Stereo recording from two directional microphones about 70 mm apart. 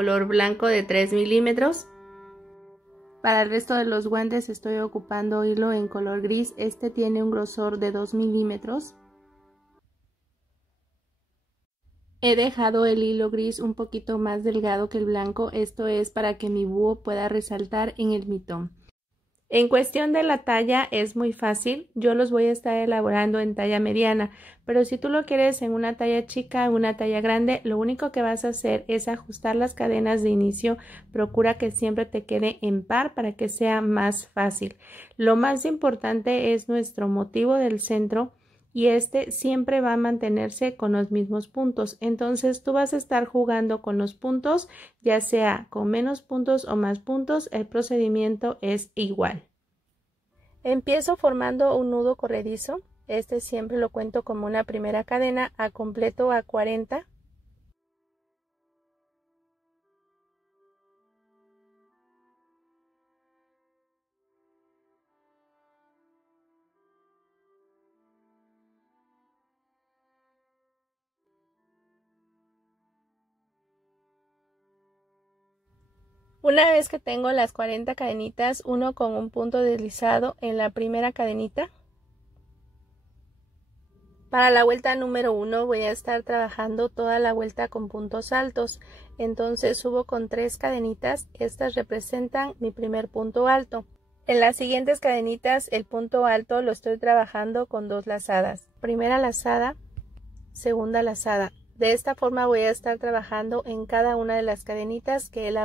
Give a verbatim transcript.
color blanco de tres milímetros. Para el resto de los guantes estoy ocupando hilo en color gris. Este tiene un grosor de dos milímetros. He dejado el hilo gris un poquito más delgado que el blanco. Esto es para que mi búho pueda resaltar en el mitón. En cuestión de la talla es muy fácil. Yo los voy a estar elaborando en talla mediana. Pero si tú lo quieres en una talla chica, en una talla grande, lo único que vas a hacer es ajustar las cadenas de inicio. Procura que siempre te quede en par para que sea más fácil. Lo más importante es nuestro motivo del centro. Y este siempre va a mantenerse con los mismos puntos. Entonces tú vas a estar jugando con los puntos, ya sea con menos puntos o más puntos, el procedimiento es igual. Empiezo formando un nudo corredizo. Este siempre lo cuento como una primera cadena, a completo a cuarenta. Una vez que tengo las cuarenta cadenitas, uno con un punto deslizado en la primera cadenita. Para la vuelta número uno voy a estar trabajando toda la vuelta con puntos altos. Entonces subo con tres cadenitas, estas representan mi primer punto alto. En las siguientes cadenitas el punto alto lo estoy trabajando con dos lazadas. Primera lazada, segunda lazada. De esta forma voy a estar trabajando en cada una de las cadenitas que he elaborado.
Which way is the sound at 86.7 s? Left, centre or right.
Centre.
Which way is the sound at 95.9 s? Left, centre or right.
Right.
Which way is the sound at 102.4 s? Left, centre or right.
Left.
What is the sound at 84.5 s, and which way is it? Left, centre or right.
A woman's voice, left.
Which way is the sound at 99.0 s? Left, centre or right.
Left.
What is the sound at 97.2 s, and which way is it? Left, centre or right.
A woman's voice, right.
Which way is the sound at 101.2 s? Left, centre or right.
Left.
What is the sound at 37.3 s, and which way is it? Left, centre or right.
A woman's voice, right.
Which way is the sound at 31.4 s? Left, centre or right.
Right.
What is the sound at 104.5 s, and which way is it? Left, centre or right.
Speech, right.